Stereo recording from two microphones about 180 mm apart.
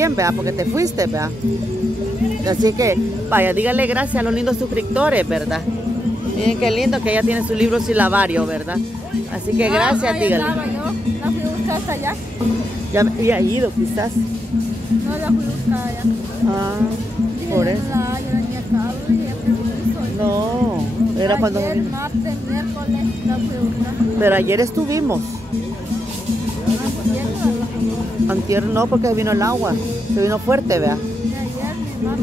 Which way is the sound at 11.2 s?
15° right (ahead or behind).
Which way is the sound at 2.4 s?
20° right (ahead or behind).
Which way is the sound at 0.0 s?
15° right (ahead or behind).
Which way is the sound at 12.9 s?
15° right (ahead or behind).